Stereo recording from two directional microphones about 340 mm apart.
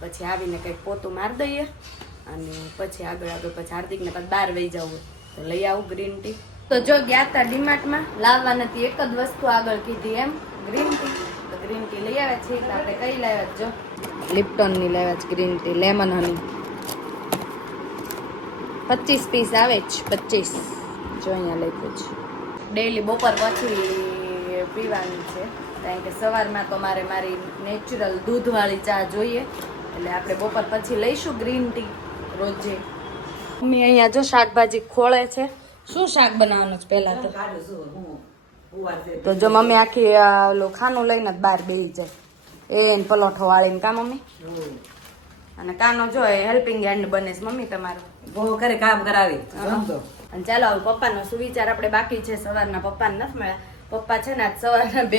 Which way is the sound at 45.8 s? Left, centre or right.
Centre.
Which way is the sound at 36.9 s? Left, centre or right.
Centre.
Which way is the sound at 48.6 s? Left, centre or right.
Centre.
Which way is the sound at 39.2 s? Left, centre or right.
Centre.